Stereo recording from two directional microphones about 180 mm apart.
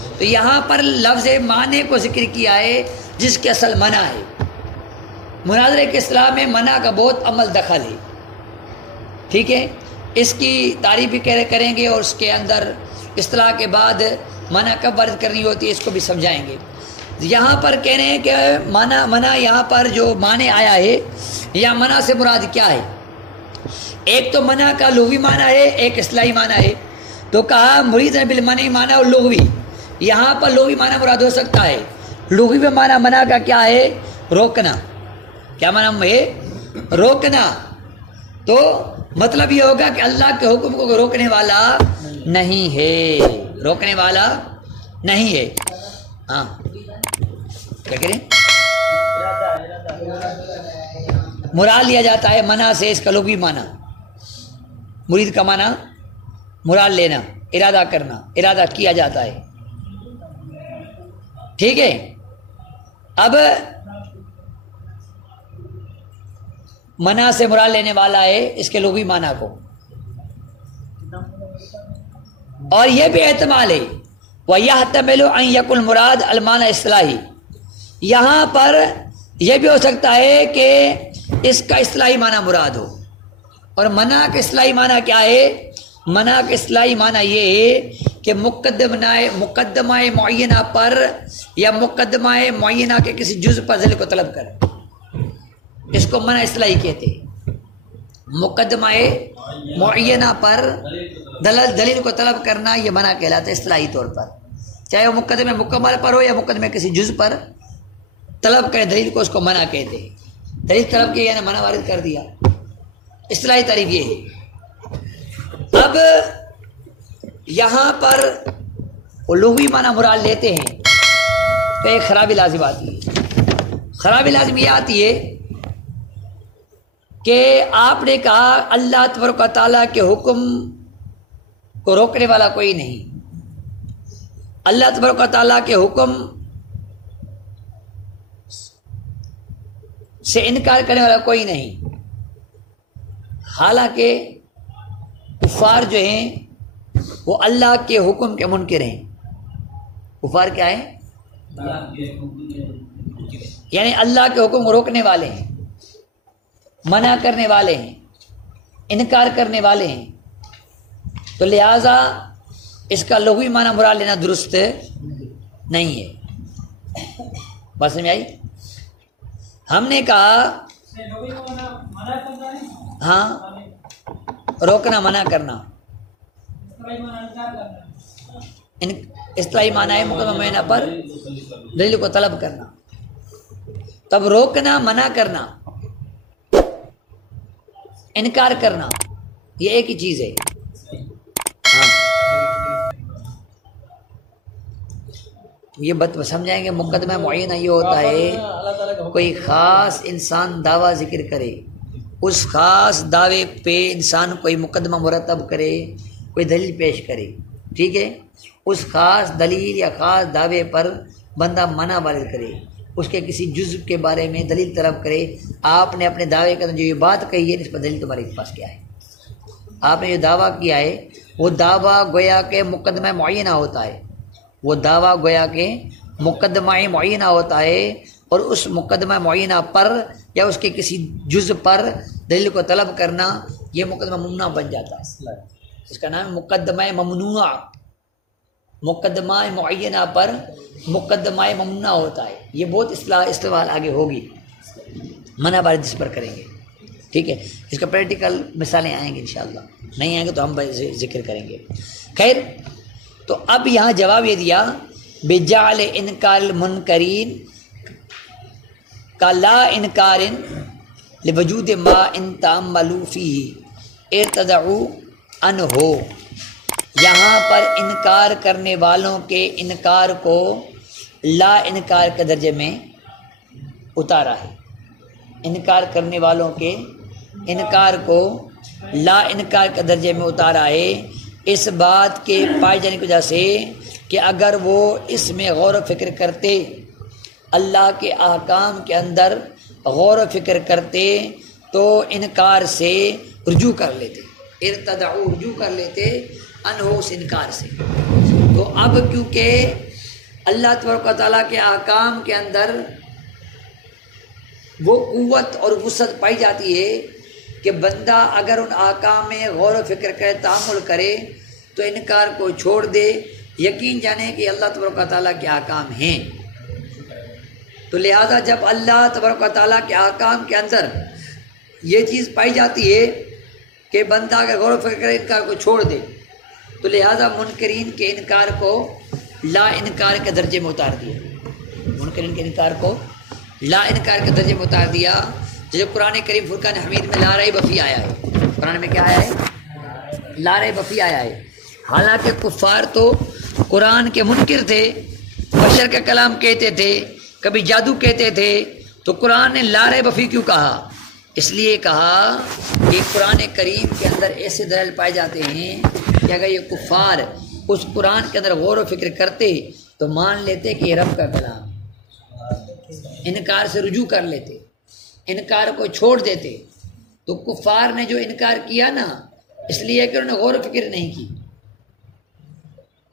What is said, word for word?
तो यहाँ पर लफ्ज़ माने को जिक्र किया है जिसके असल मना है। मुनाज़रे के इस्लाह में मना का बहुत अमल दखल है, ठीक है। इसकी तारीफ भी करेंगे और उसके अंदर इस्तिलाह के बाद मना कब वर्द करनी होती है इसको भी समझाएंगे। यहाँ पर कह रहे हैं कि मना मना यहाँ पर जो माने आया है या मना से मुराद क्या है। एक तो मना का लुग़वी माना है, एक इस्तिलाही माना है। तो कहा मुरीदन बिल मनी माना और लुग़वी, यहाँ पर लुग़वी माना मुराद हो सकता है। लुग़वी में माना मना का क्या है, रोकना। क्या माना है, रोकना। तो मतलब ये होगा कि अल्लाह के हुक्म को रोकने वाला नहीं है, रोकने वाला नहीं है। हाँ क्या करें, मुराद लिया जाता है मना से इसका लुग़वी माना। मुरीद का माना मुराद लेना, इरादा करना, इरादा किया जाता है, ठीक है। अब मना से मुराद लेने वाला है इसके लुग़वी माना को। और यह भी एहतमाल है वह यहतमिलु अन यकुल मुराद अलमाना इस्तिलाही, यहाँ पर यह भी हो सकता है कि इसका इस्तिलाही माना मुराद हो। और मना का इस्तिलाही माना क्या है, मना का इस्तिलाही माना ये है कि मुक़द्दमाए मुक़द्दमाए मुअय्यना पर या मुक़द्दमाए मुअय्यना के किसी जुज़ पर ज़िल को तलब कर, इसको मना इस्तिलाही कहते हैं। मुक़द्दमाए मुअय्यना पर दलल दलील को तलब करना ये मना कहलाता है इस्तिलाही तौर पर, चाहे वो मुक़द्दमे मुकम्मल पर हो या मुक़द्दमे किसी जुज़ पर तलब करे दलील को, उसको मना कहते हैं। दलील तलब के यानी मना वारिद कर दिया, इस्तिलाही तारीफ ये है। अब यहाँ पर वो लुग़वी माना मुराद लेते हैं तो एक खराबी लाजिम आती है। खराबी लाजिम ये आती है कि आपने कहा अल्लाह तबारक व तआला के हुक्म को रोकने वाला कोई नहीं। अल्लाह तबारक व तआला के हुक्म से इनकार करने वाला कोई नहीं। हालांकि कुफार जो हैं वो अल्लाह के हुक्म के मुनकिर हैं। कुफार क्या है, यानी अल्लाह के हुक्म को रोकने वाले हैं, मना करने वाले हैं, इनकार करने वाले हैं। तो लिहाजा इसका लुग़वी माना मुराद लेना दुरुस्त नहीं है। बात समझ आई। हमने कहा हाँ, रोकना मना करना, इन इस्तिलाही माना है मुक़द्दमा मुअय्यना पर दलील को तलब करना। तब रोकना, मना करना, इनकार करना ये एक ही चीज़ है। हाँ ये बात समझाएंगे। मुकदमा मुअय्यना ये होता है कोई ख़ास इंसान दावा जिक्र करे, उस ख़ास दावे पे इंसान कोई मुकदमा मुरतब करे, कोई दलील पेश करे, ठीक है। उस ख़ास दलील या ख़ास दावे पर बंदा मना वारद करे, उसके किसी जुज़्व के बारे में दलील तलब करे। आपने अपने दावे का जो ये बात कही है इस पर दलील तुम्हारे पास क्या है? आपने जो दावा किया है वो दावा गोया के मुकदमा मुअय्यना होता है, वो दावा गोया के मुकदमा मुअय्यना होता है और उस मुकदमा मुअय्यना पर या उसके किसी जुज़ पर दलील को तलब करना ये मुकदमा ममनुआ बन जाता है। इसका नाम है मुकदमा ममनुआ। मुकदमा मुअय्यना पर मुकदमा ममनुआ होता है। ये बहुत इस्तेमाल इस्तेमाल आगे होगी, मना वारद जिस पर करेंगे, ठीक है। इसका प्रैक्टिकल मिसालें आएंगी इंशाअल्लाह, नहीं आएंगे तो हम जिक्र करेंगे। खैर, तो अब यहाँ जवाब ये दिया बिजाल इनकार मुनकरीन का ला इनकारिन लिवजूद मा इन तामलू फीही इर्तदऊ अन हो। यहाँ पर इनकार करने वालों के इनकार को ला इनकार के दर्जे में उतारा है। इनकार करने वालों के इनकार को ला इनकार के दर्जे में उतारा है इस बात के पाए जाने की वजह से कि अगर वो इसमें गौर व फिक्र करते, अल्लाह के अहकाम के अंदर गौर व फिक्र करते तो इनकार से रुजू कर लेते, इर्तदाउ रुजू कर लेते अनहोस इनकार से। तो अब क्योंकि अल्लाह तबारक व तआला के अहकाम के अंदर वो क़ुव्वत और वुसअत पाई जाती है कि बंदा अगर उन अहकाम में गौर व फिक्र करे, तामुल करे तो इनकार को छोड़ दे, यकीन जाने कि अल्लाह तबारक व तआला के अहकाम हैं। तो लिहाजा जब अल्लाह तबारक व तआला के अहकाम के अंदर ये चीज़ पाई जाती है कि बंदा अगर गौर व फिक्र करे इनकार को छोड़ दे, तो लिहाजा मुनकरीन के इनकार को ला इनकार के दर्जे में उतार दिया। मुनकरीन के इनकार को ला इनकार के दर्जे में उतार दिया। जो कुरान करीम फुरकान हमीद में ला रैब फी आया है, कुरान में क्या आया है? ला रैब फी आया है। हालांकि कुफ़ार तो कुरान के मुनकिर थे, बशर का कलाम कहते थे, कभी जादू कहते थे, तो कुरान ने ला रैब फी क्यों कहा? इसलिए कहा कि कुरान करीम के अंदर ऐसे दलाइल पाए जाते हैं कि अगर ये कुफ़ार उस कुरान के अंदर गौर व फिक्र करते तो मान लेते कि ये रब का कलाम, इनकार से रुजू कर लेते, इनकार को छोड़ देते। तो कुफ़ार ने जो इनकार किया ना, इसलिए कि उन्होंने गौर व फिक्र नहीं की।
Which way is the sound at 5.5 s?
50° left (ahead or behind).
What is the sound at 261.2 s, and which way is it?
A man's voice, 40° left (ahead or behind).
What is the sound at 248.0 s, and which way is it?
Speech, 45° left (ahead or behind).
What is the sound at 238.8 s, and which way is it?
Speech, 50° left (ahead or behind).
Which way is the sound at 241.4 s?
50° left (ahead or behind).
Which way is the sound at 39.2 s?
55° left (ahead or behind).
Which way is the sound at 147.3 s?
45° left (ahead or behind).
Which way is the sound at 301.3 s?
85° left.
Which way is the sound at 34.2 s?
45° left (ahead or behind).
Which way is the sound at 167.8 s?
45° left (ahead or behind).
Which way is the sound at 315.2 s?
90° left.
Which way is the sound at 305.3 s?
60° left (ahead or behind).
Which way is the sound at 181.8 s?
50° left (ahead or behind).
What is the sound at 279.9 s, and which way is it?
Speech, 45° left (ahead or behind).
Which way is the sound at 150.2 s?
55° left (ahead or behind).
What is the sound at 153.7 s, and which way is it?
A woman's voice, 40° left (ahead or behind).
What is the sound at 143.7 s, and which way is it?
Speech, 45° left (ahead or behind).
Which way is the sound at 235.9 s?
45° left (ahead or behind).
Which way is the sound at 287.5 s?
45° left (ahead or behind).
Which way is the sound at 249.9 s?
35° left (ahead or behind).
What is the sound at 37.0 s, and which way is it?
A man's voice, 45° left (ahead or behind).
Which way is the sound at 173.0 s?
45° left (ahead or behind).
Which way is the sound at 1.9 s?
65° left (ahead or behind).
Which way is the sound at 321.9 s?
60° left (ahead or behind).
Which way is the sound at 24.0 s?
50° left (ahead or behind).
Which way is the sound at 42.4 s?
90° left.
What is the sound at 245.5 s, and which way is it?
Speech, 45° left (ahead or behind).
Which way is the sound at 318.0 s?
55° left (ahead or behind).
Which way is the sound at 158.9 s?
40° left (ahead or behind).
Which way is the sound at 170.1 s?
45° left (ahead or behind).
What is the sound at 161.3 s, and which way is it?
Speech, 40° left (ahead or behind).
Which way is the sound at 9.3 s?
45° left (ahead or behind).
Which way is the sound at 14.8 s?
60° left (ahead or behind).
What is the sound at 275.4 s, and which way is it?
A man's voice, 45° left (ahead or behind).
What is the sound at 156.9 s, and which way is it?
Speech, 40° left (ahead or behind).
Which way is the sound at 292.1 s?
40° left (ahead or behind).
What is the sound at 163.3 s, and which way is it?
A man's voice, 45° left (ahead or behind).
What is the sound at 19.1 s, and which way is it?
Speech, 40° left (ahead or behind).